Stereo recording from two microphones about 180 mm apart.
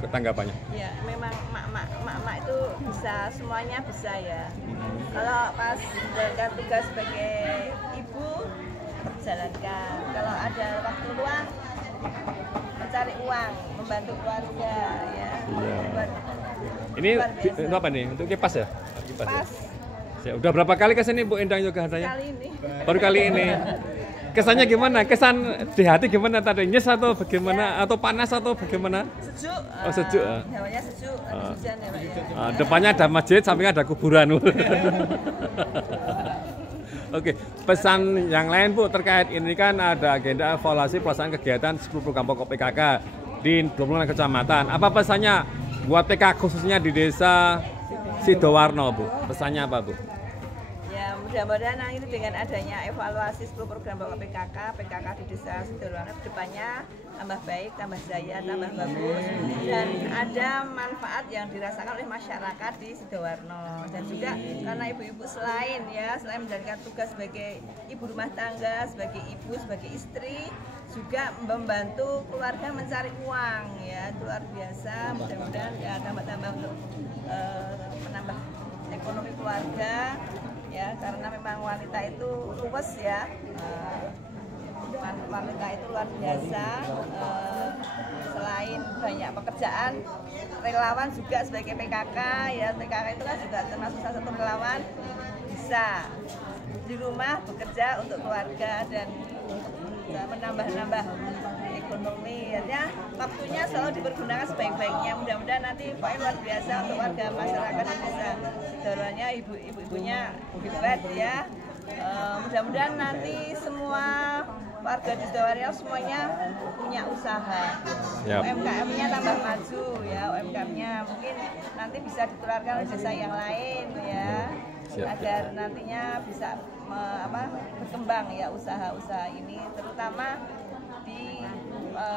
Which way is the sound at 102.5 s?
Centre (ahead or behind).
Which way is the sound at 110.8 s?
Centre (ahead or behind).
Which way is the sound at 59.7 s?
Centre (ahead or behind).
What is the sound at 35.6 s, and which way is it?
Speech, 5° left (ahead or behind).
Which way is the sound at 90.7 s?
15° left (ahead or behind).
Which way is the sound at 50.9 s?
Centre (ahead or behind).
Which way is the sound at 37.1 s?
Centre (ahead or behind).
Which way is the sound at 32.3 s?
Centre (ahead or behind).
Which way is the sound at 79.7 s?
Centre (ahead or behind).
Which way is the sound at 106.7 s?
Centre (ahead or behind).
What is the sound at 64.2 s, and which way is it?
Speech, centre (ahead or behind).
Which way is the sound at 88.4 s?
30° left (ahead or behind).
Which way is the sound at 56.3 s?
Centre (ahead or behind).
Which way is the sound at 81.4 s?
5° right (ahead or behind).